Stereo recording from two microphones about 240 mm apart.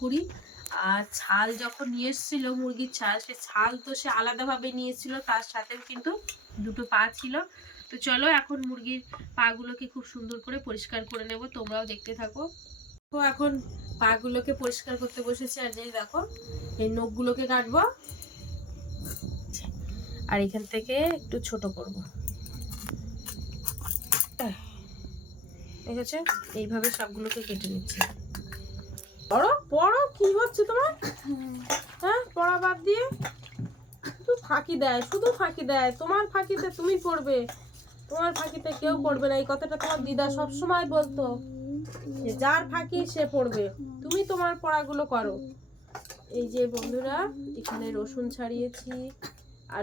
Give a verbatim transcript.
করি। আর ছাল যখন নিয়ে এসেছিলো মুরগির ছাল, সে ছাল তো সে আলাদাভাবে নিয়েছিল, তার সাথেও কিন্তু দুটো পা ছিল। তো চলো এখন মুরগির পাগুলোকে খুব সুন্দর করে পরিষ্কার করে নেব, তোমরাও দেখতে থাকো। তো এখন পাগুলোকে পরিষ্কার করতে বসেছি, আর এই দেখো এই নখগুলোকে কাটবো আর এখান থেকে একটু ছোট করব, ঠিক আছে? এইভাবে সবগুলোকে কেটে নিচ্ছি। পড়ো পড়ো, কি হচ্ছে তোমার? হ্যাঁ, পড়া বাদ দিয়ে শুধু ফাঁকি দেয়, শুধু ফাঁকি দেয়। তোমার ফাঁকিতে তুমি পড়বে, তোমার ফাঁকিতে কেউ পড়বে না। এই কথাটা তোমার দিদা সবসময় বলতো, যে যার ফাঁকি সে পড়বে, তুমি তোমার পড়াগুলো করো। এই যে বন্ধুরা, এখানে রসুন ছাড়িয়েছি,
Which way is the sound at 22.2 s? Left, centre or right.
Centre.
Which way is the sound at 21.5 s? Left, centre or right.
Centre.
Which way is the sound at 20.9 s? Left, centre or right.
Centre.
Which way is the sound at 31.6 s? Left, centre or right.
Centre.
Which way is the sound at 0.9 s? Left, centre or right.
Centre.